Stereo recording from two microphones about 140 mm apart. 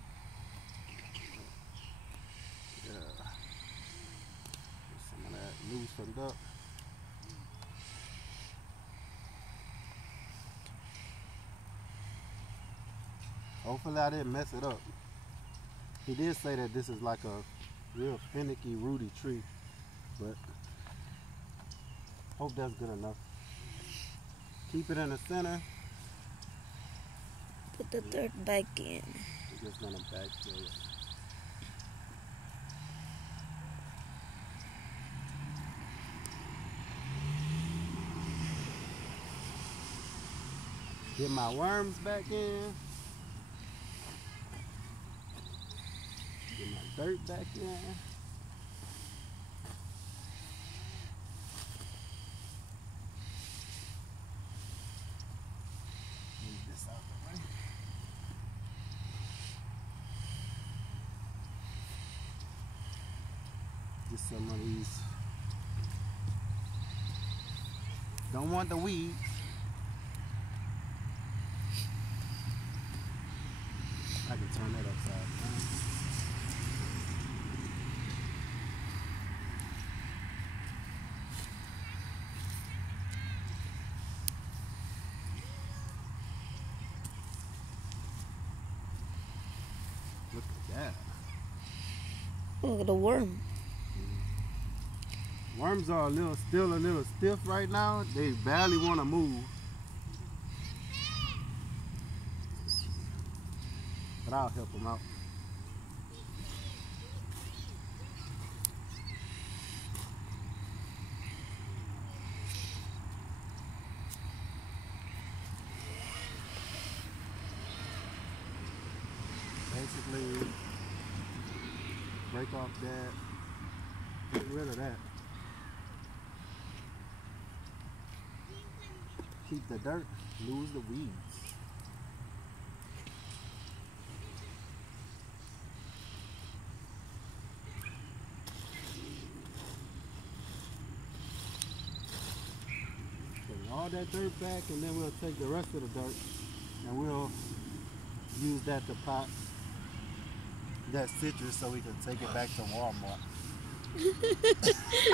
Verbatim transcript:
Yeah. Get some of that loosened up. Hopefully I didn't mess it up. He did say that this is like a real finicky, rooty tree, but hope that's good enough. Keep it in the center. Put the dirt back in. We're just gonna backfill it. Get my worms back in. Get my dirt back in. Move this out the way. Get some of these. Don't want the weeds. I can turn that upside down. Look at that. Look at the worm. Worms are a little, still a little stiff right now. They barely want to move. But I'll help them out. Basically, break off that, get rid of that. Keep the dirt, lose the weeds. Take all that dirt back, and then we'll take the rest of the dirt and we'll use that to pot that citrus so we can take it back to Walmart.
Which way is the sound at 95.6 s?
15° left (ahead or behind).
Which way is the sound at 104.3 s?
5° left (ahead or behind).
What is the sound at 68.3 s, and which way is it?
Speech, 5° left (ahead or behind).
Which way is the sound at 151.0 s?
10° left (ahead or behind).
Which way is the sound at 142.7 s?
10° left (ahead or behind).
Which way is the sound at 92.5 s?
55° right (ahead or behind).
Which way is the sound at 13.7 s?
20° left (ahead or behind).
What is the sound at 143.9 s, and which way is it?
Speech, 25° left (ahead or behind).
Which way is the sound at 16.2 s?
15° left (ahead or behind).